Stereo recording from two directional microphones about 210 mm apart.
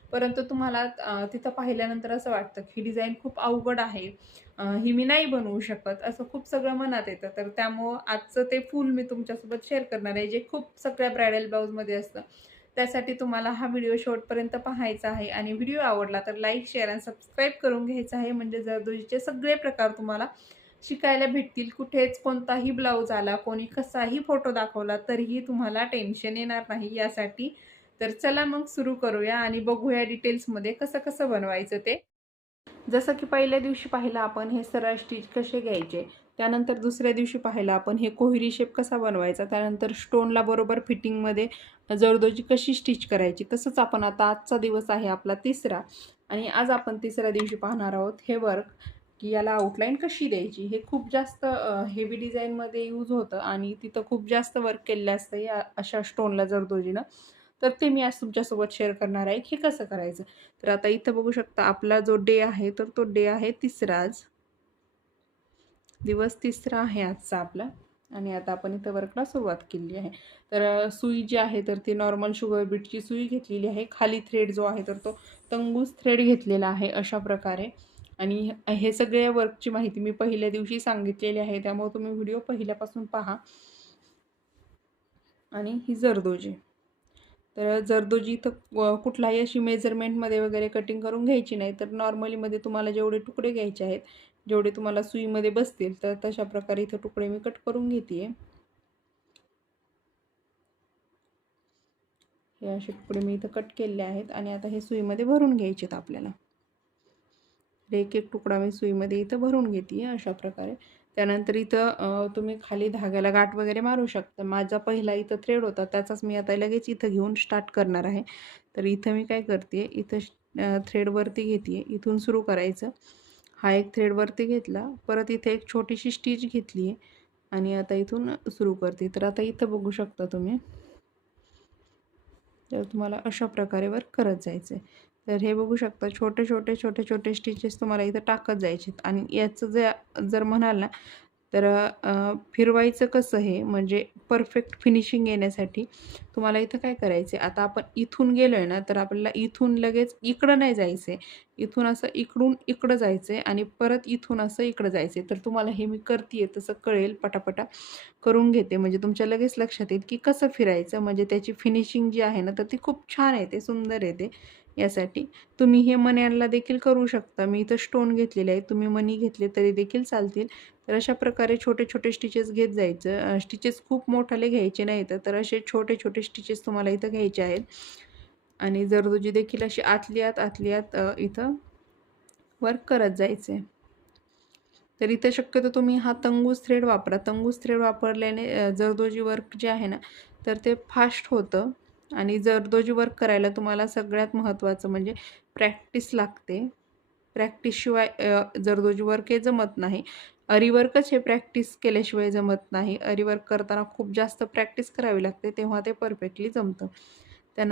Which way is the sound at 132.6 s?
30° right (ahead or behind).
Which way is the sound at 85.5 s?
20° right (ahead or behind).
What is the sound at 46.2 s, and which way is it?
Speech, 25° right (ahead or behind).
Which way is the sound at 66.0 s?
55° right (ahead or behind).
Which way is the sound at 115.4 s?
30° right (ahead or behind).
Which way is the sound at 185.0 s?
50° right (ahead or behind).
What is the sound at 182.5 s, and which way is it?
Speech, 50° right (ahead or behind).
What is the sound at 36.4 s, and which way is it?
Speech, 25° right (ahead or behind).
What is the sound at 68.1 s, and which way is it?
Speech, 20° right (ahead or behind).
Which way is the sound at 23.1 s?
15° right (ahead or behind).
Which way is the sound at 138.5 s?
45° right (ahead or behind).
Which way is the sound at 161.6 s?
45° right (ahead or behind).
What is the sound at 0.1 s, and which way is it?
Speech, 15° right (ahead or behind).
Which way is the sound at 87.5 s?
25° right (ahead or behind).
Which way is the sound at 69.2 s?
20° right (ahead or behind).